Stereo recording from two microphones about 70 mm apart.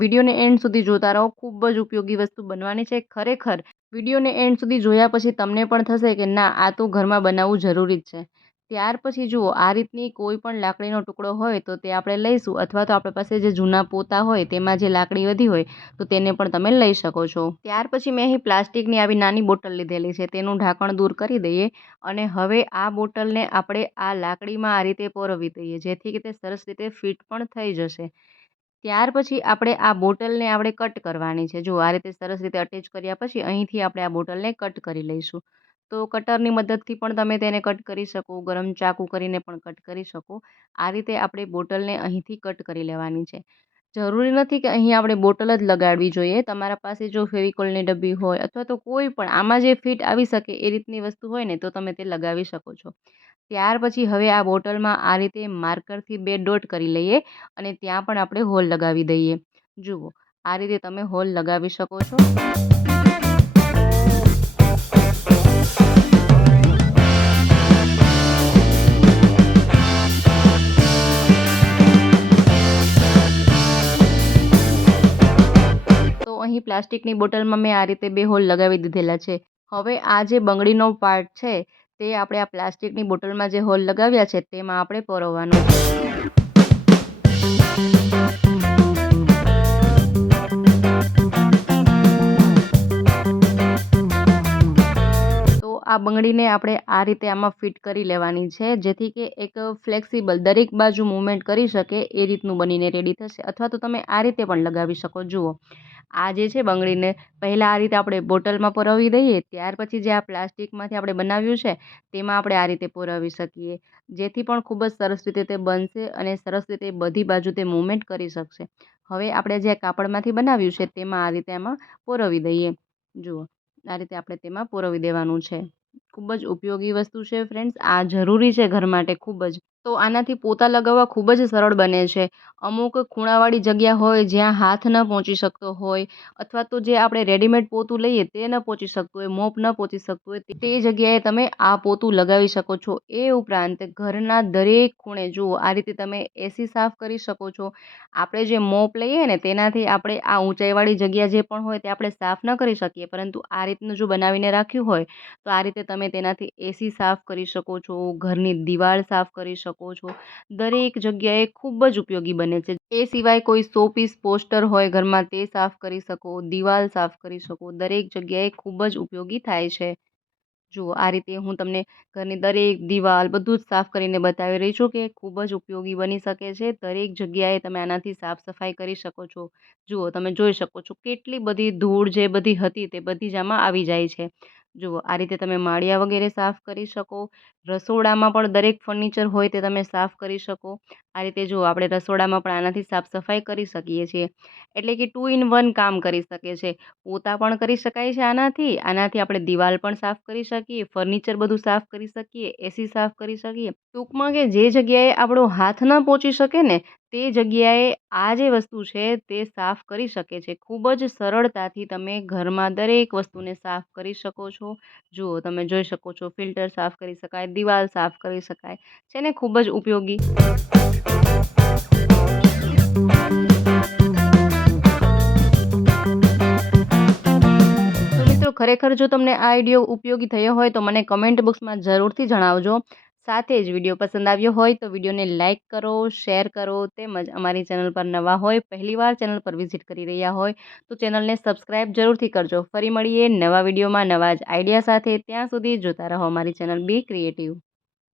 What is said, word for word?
વિડીયોને એન્ડ સુધી જોતા રહો, ખૂબ જ ઉપયોગી વસ્તુ બનવાની છે। ખરેખર વિડીયોને એન્ડ સુધી જોયા પછી તમને પણ થશે કે ના, આ તો ઘરમાં બનાવવું જરૂરી જ છે। ત્યાર પછી જુઓ, આ રીતની કોઈ પણ લાકડીનો ટુકડો હોય તો તે આપણે લઈશું, અથવા તો આપણી પાસે જે જૂના પોતા હોય તેમાં જે લાકડી વધી હોય તો તેને પણ તમે લઈ શકો છો। ત્યાર પછી મેં અહીં પ્લાસ્ટિકની આવી નાની બોટલ લીધેલી છે, તેનું ઢાંકણ દૂર કરી દઈએ અને હવે આ બોટલને આપણે આ લાકડીમાં આ રીતે પરોવી દઈએ, જેથી કે તે સરસ રીતે ફિટ પણ થઈ જશે। ત્યાર પછી આપણે આ બોટલને આપણે કટ કરવાની છે। જો આ રીતે સરસ રીતે અટેચ કર્યા પછી અહીંથી આપણે આ બોટલને કટ કરી લઈશું। તો કટરની મદદથી પણ તમે તેને કટ કરી શકો, ગરમ ચાકુ કરીને પણ કટ કરી શકો। આ રીતે આપણે બોટલને અહીંથી કટ કરી લેવાની છે। જરૂરી નથી કે અહીં આપણે બોટલ જ લગાડવી જોઈએ। તમારા પાસે જો ફેવિકોલની ડબ્બી હોય અથવા તો કોઈ પણ આમાં જે ફિટ આવી શકે એ રીતની વસ્તુ હોય ને તો તમે તે લગાવી શકો છો। ત્યાર પછી હવે આ બોટલમાં આ રીતે માર્કરથી બે ડોટ કરી લઈએ અને ત્યાં પણ આપણે હોલ લગાવી દઈએ। જુઓ, આ રીતે તમે હોલ લગાવી શકો છો। તો અહીં પ્લાસ્ટિકની બોટલમાં મેં આ રીતે બે હોલ લગાવી દીધેલા છે। હવે આ જે બંગડીનો પાર્ટ છે તે આપણે આ પ્લાસ્ટિકની બોટલમાં જે હોલ લગાવ્યા છે તેમાં આપણે પરોવવાનો છે। તો આ બંગડીને આપણે આ રીતે આમાં ફિટ કરી લેવાની છે, જેથી કે એક ફ્લેક્સિબલ દરેક બાજુ મૂવમેન્ટ કરી શકે એ રીતનું બનીને રેડી થશે। અથવા તો તમે આ રીતે પણ લગાવી શકો। જુઓ, આ જે છે બંગડીને પહેલાં આ રીતે આપણે બોટલમાં પરોવી દઈએ, ત્યાર પછી જે આ પ્લાસ્ટિકમાંથી આપણે બનાવ્યું છે તેમાં આપણે આ રીતે પરોવી શકીએ, જેથી પણ ખૂબ જ સરસ રીતે તે બનશે અને સરસ રીતે બધી બાજુ તે મૂવમેન્ટ કરી શકશે। હવે આપણે જે કાપડમાંથી બનાવ્યું છે તેમાં આ રીતે આમાં પરોવી દઈએ। જુઓ, આ રીતે આપણે તેમાં પરોવી દેવાનું છે। ખૂબ જ ઉપયોગી વસ્તુ છે ફ્રેન્ડ્સ, આ જરૂરી છે ઘર માટે ખૂબ જ। તો આનાથી પોતા લગાવવા ખૂબ જ સરળ બને છે। અમુક ખૂણાવાળી જગ્યા હોય જ્યાં હાથ ન પહોંચી શકતો હોય, અથવા તો જે આપણે રેડીમેડ પોતું લઈએ તે ન પહોંચી શકતું હોય, મોપ ન પહોંચી શકતું હોય, તે જગ્યાએ તમે આ પોતું લગાવી શકો છો। એ ઉપરાંત ઘરના દરેક ખૂણે જુઓ, આ રીતે તમે એસી સાફ કરી શકો છો। આપણે જે મોપ લઈએ ને તેનાથી આપણે આ ઊંચાઈવાળી જગ્યા જે પણ હોય તે આપણે સાફ ન કરી શકીએ, પરંતુ આ રીતનું જો બનાવીને રાખ્યું હોય તો આ રીતે તમે તેનાથી એસી સાફ કરી શકો છો, ઘરની દિવાલ સાફ કરી શકો છો। દરેક જગ્યાએ ખૂબ જ ઉપયોગી બને છે। એ સિવાય કોઈ સો પીસ પોસ્ટર હોય ઘરમાં તે સાફ કરી શકો, દિવાલ સાફ કરી શકો, દરેક જગ્યાએ ખૂબ જ ઉપયોગી થાય છે। જુઓ, આ રીતે હું તમને ઘરની દરેક દિવાલ બધું જ સાફ કરીને બતાવી રહી છું કે ખૂબ જ ઉપયોગી બની શકે છે। દરેક જગ્યાએ તમે આનાથી સાફ સફાઈ કરી શકો છો। જુઓ, તમે જોઈ શકો છો કેટલી બધી ધૂળ જે બધી હતી તે બધી જ આમાં આવી જાય છે। જુઓ, આ રીતે તમે માળિયા વગેરે સાફ કરી શકો। રસોડામાં પણ દરેક ફર્નિચર હોય તે તમે સાફ કરી શકો। આ રીતે જુઓ, આપણે રસોડામાં પણ આનાથી સાફ સફાઈ કરી શકીએ છીએ। એટલે કે ટુ ઇન વન કામ કરી શકે છે। પોતા પણ કરી શકાય છે આનાથી, આનાથી આપણે દિવાલ પણ સાફ કરી શકીએ, ફર્નિચર બધું સાફ કરી શકીએ, એસી સાફ કરી શકીએ। ટૂંકમાં કે જે જગ્યાએ આપણો હાથ ન પહોંચી શકે ને તે જગ્યાએ આ જે વસ્તુ છે તે સાફ કરી શકે છે। ખૂબ જ સરળતાથી તમે ઘરમાં દરેક વસ્તુને સાફ કરી શકો છો। જુઓ, તમે જોઈ શકો છો ફિલ્ટર સાફ કરી શકાય, દિવાલ સાફ કરી શકાય છે ને, ખૂબ જ ઉપયોગી। તો મિત્રો, ખરેખર જો તમને આ વિડીયો ઉપયોગી થયો હોય તો મને કમેન્ટ બોક્સમાં જરૂરથી જણાવજો। સાથે જ વિડીયો પસંદ આવ્યો હોય તો વિડીયોને લાઇક કરો, શેર કરો, તેમજ અમારી ચેનલ પર નવા હોય, પહેલીવાર ચેનલ પર વિઝિટ કરી રહ્યા હોય તો ચેનલને સબસ્ક્રાઈબ જરૂરથી કરજો। ફરી મળીએ નવા વિડીયોમાં નવા જ આઈડિયા સાથે। ત્યાં સુધી જોતા રહો અમારી ચેનલ બી ક્રિએટિવ।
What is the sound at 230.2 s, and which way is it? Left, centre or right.
Speech, left.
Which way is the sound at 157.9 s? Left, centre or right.
Left.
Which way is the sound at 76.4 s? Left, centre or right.
Left.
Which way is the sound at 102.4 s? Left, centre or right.
Left.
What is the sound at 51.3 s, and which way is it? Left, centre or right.
Speech, left.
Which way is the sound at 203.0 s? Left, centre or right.
Left.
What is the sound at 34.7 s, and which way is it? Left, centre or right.
Speech, left.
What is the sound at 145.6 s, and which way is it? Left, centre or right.
Speech, left.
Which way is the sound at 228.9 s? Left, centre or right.
Left.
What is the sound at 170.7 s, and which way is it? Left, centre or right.
Speech, left.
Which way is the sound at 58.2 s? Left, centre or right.
Left.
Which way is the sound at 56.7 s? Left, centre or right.
Left.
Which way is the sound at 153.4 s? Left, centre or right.
Left.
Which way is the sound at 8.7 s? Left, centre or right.
Left.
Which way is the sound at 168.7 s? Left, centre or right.
Left.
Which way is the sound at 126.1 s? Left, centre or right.
Left.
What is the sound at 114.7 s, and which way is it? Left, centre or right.
Speech, left.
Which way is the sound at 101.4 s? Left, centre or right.
Left.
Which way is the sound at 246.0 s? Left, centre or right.
Left.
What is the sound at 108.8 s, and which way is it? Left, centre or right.
Speech, left.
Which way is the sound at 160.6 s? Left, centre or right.
Left.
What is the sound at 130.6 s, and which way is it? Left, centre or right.
Speech, left.